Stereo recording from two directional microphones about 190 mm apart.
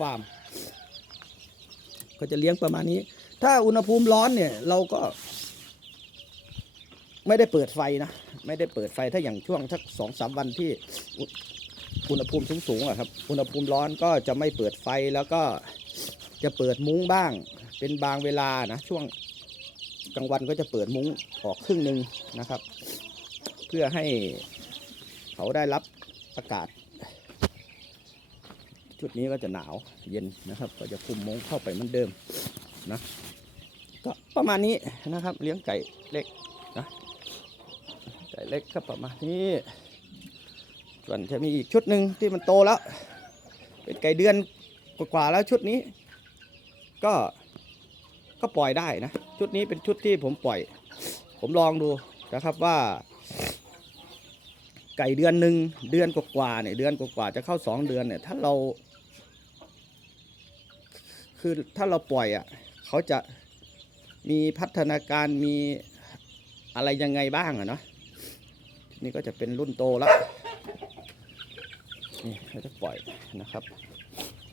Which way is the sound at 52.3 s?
10° left (ahead or behind).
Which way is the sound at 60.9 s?
15° left (ahead or behind).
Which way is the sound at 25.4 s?
15° left (ahead or behind).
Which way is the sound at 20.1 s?
15° left (ahead or behind).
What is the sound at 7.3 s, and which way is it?
Speech, 15° left (ahead or behind).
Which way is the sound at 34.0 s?
25° left (ahead or behind).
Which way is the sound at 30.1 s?
20° left (ahead or behind).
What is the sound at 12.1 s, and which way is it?
Speech, 10° left (ahead or behind).